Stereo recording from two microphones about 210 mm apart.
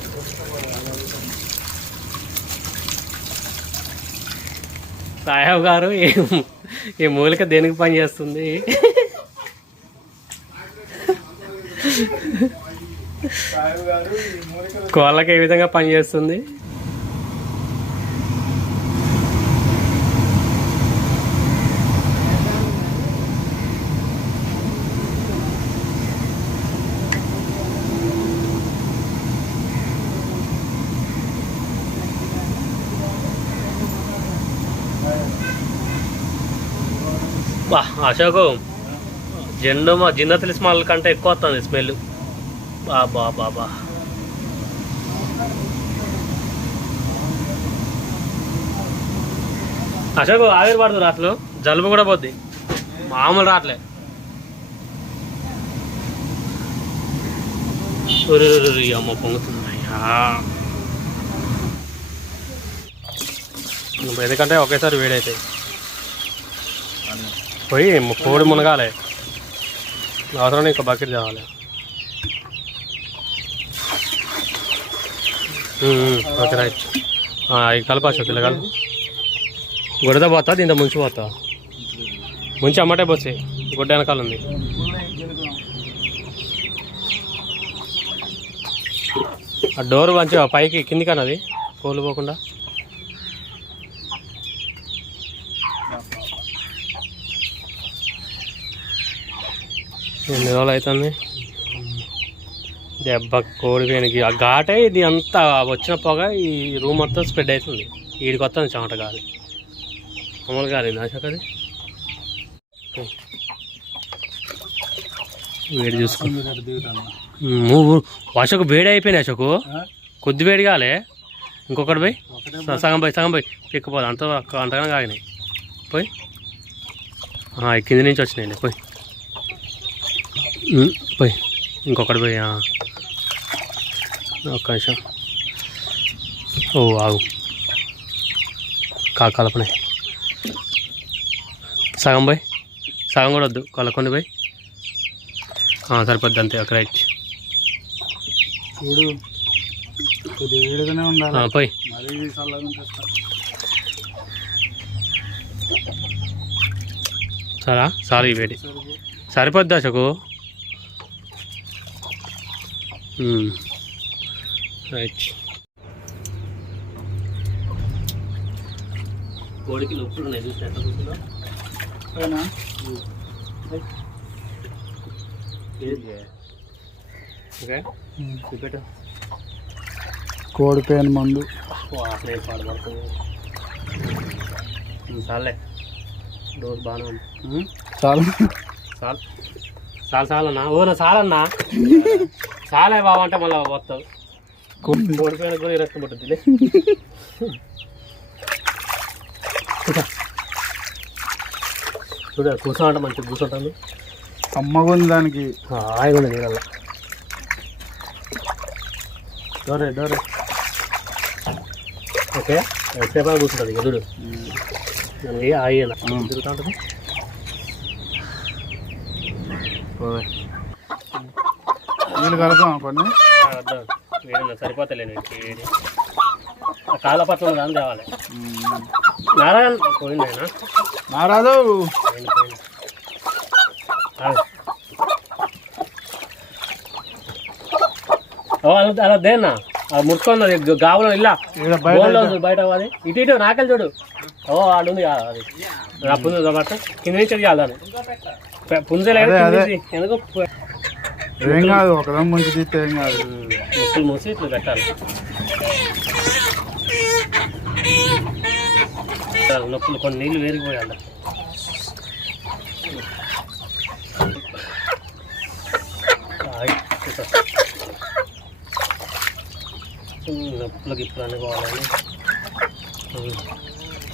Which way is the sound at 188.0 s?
Centre (ahead or behind).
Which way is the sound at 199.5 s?
Centre (ahead or behind).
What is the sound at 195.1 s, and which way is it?
Speech, 15° right (ahead or behind).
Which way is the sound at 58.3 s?
25° left (ahead or behind).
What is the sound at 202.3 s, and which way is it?
Speech, 5° right (ahead or behind).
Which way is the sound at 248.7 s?
Centre (ahead or behind).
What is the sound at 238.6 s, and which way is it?
Speech, 5° left (ahead or behind).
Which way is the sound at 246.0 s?
5° left (ahead or behind).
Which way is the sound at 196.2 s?
Centre (ahead or behind).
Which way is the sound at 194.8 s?
Centre (ahead or behind).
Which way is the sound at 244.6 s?
5° right (ahead or behind).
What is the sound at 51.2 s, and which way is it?
Speech, 5° left (ahead or behind).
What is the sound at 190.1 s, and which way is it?
Speech, 20° right (ahead or behind).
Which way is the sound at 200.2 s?
5° right (ahead or behind).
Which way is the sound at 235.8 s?
5° left (ahead or behind).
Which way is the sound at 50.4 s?
15° right (ahead or behind).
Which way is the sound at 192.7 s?
25° right (ahead or behind).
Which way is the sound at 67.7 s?
5° left (ahead or behind).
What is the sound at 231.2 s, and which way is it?
Speech, centre (ahead or behind).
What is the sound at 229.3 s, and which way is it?
Speech, 5° left (ahead or behind).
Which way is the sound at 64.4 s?
5° left (ahead or behind).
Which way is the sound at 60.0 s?
5° left (ahead or behind).